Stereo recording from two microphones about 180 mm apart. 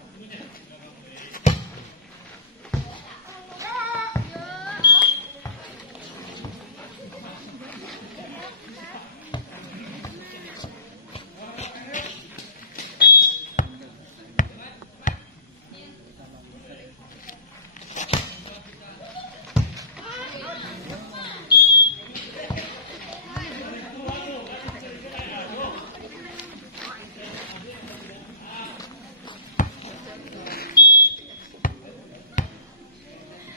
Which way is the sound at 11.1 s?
40° left (ahead or behind).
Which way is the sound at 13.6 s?
45° left (ahead or behind).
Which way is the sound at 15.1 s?
45° left (ahead or behind).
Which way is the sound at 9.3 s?
25° left (ahead or behind).